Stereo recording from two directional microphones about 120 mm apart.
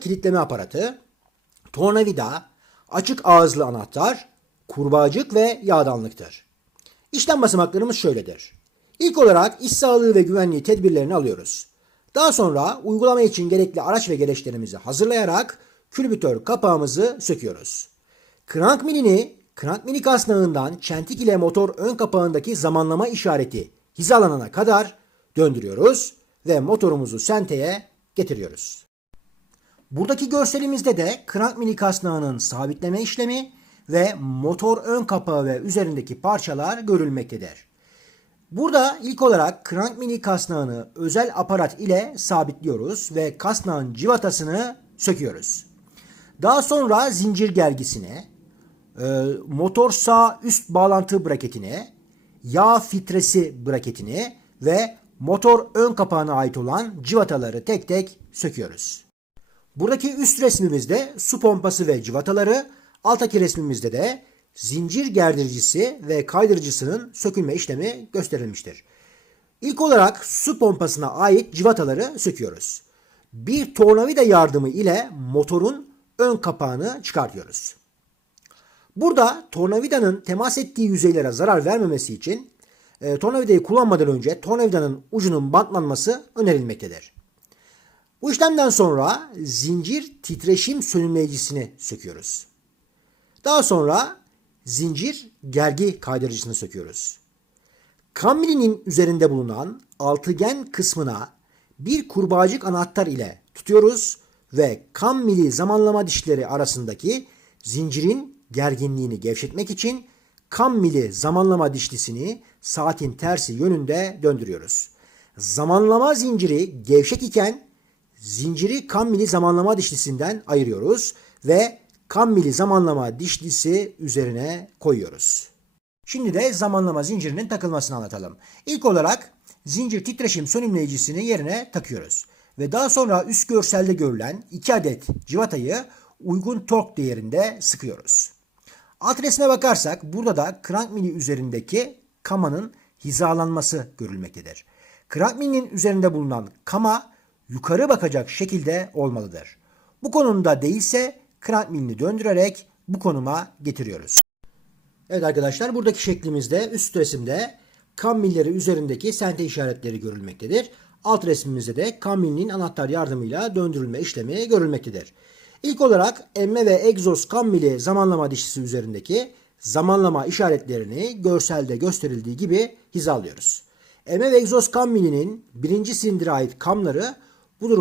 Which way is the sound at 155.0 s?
35° right (ahead or behind).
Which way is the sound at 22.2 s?
30° right (ahead or behind).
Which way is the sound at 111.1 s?
30° right (ahead or behind).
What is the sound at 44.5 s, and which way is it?
Speech, 25° right (ahead or behind).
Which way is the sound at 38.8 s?
30° right (ahead or behind).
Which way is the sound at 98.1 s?
35° right (ahead or behind).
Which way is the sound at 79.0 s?
25° right (ahead or behind).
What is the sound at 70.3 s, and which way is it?
Speech, 20° right (ahead or behind).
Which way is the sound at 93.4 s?
30° right (ahead or behind).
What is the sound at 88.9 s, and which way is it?
Speech, 40° right (ahead or behind).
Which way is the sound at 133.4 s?
25° right (ahead or behind).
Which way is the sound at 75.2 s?
20° right (ahead or behind).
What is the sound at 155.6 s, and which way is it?
Speech, 35° right (ahead or behind).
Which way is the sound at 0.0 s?
30° right (ahead or behind).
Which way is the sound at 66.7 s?
30° right (ahead or behind).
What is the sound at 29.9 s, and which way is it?
Speech, 25° right (ahead or behind).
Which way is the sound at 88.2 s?
30° right (ahead or behind).